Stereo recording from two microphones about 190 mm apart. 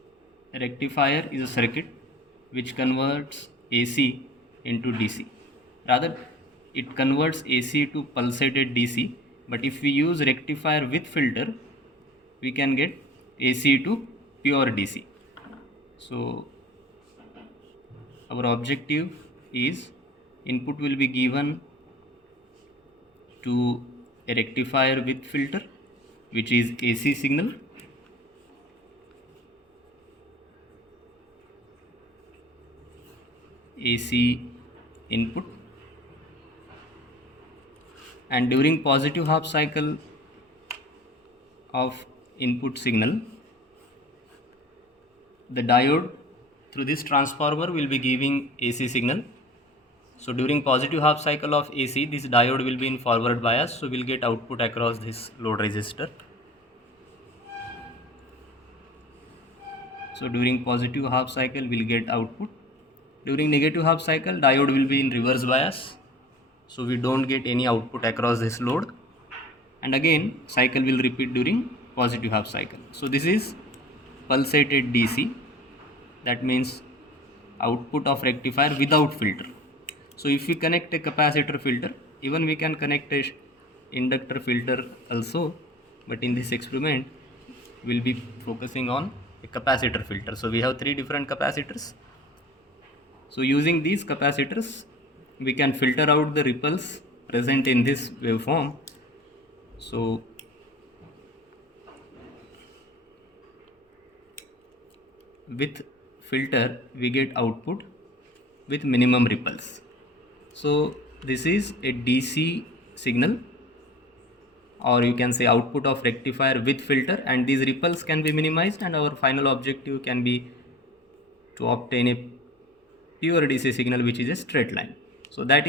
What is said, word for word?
A rectifier is a circuit which converts A C into D C. Rather, it converts A C to pulsated D C, but if we use rectifier with filter, we can get A C to pure D C. So our objective is input will be given to a rectifier with filter, which is A C signal, A C input, and during positive half cycle of input signal, the diode through this transformer will be giving A C signal. So during positive half cycle of A C, this diode will be in forward bias, so we'll get output across this load resistor. So during positive half cycle, we'll get output. During negative half cycle, diode will be in reverse bias, so we don't get any output across this load. And again, cycle will repeat during positive half cycle. So this is pulsated D C. That means output of rectifier without filter. So if we connect a capacitor filter, even we can connect a inductor filter also, but in this experiment we'll be focusing on a capacitor filter. So we have three different capacitors. So using these capacitors, we can filter out the ripples present in this waveform. So with filter we get output with minimum ripples. So this is a D C signal, or you can say output of rectifier with filter, and these ripples can be minimized, and our final objective can be to obtain a pure D C signal which is a straight line. So that is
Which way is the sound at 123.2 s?
65° left (ahead or behind).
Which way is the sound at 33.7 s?
65° left (ahead or behind).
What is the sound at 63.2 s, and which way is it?
Speech, 60° left (ahead or behind).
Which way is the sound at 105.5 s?
65° left (ahead or behind).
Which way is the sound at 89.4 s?
20° left (ahead or behind).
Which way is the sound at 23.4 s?
70° left (ahead or behind).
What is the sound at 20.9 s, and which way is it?
A man's voice, 70° left (ahead or behind).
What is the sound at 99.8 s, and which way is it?
A man's voice, 65° left (ahead or behind).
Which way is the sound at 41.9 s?
65° left (ahead or behind).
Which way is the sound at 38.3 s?
65° left (ahead or behind).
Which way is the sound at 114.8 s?
65° left (ahead or behind).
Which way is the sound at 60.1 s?
65° left (ahead or behind).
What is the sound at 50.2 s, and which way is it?
Speech, 35° left (ahead or behind).